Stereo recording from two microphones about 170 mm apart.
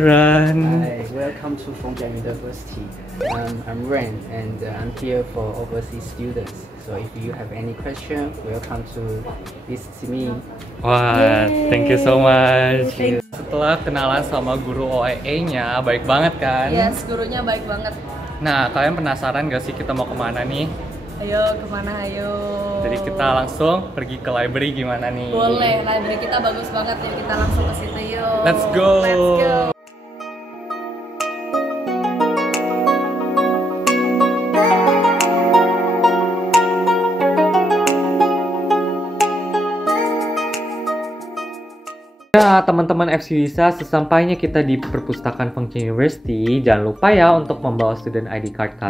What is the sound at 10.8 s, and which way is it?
Speech, centre (ahead or behind).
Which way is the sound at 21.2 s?
20° right (ahead or behind).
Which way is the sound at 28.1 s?
5° right (ahead or behind).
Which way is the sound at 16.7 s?
20° right (ahead or behind).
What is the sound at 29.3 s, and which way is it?
Speech, 15° right (ahead or behind).